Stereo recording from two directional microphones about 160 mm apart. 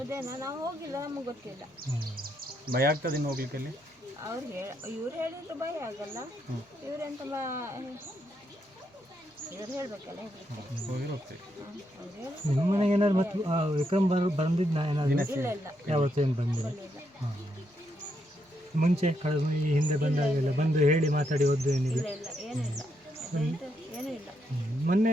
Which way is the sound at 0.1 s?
15° right (ahead or behind).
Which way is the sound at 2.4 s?
70° right (ahead or behind).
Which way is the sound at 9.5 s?
15° right (ahead or behind).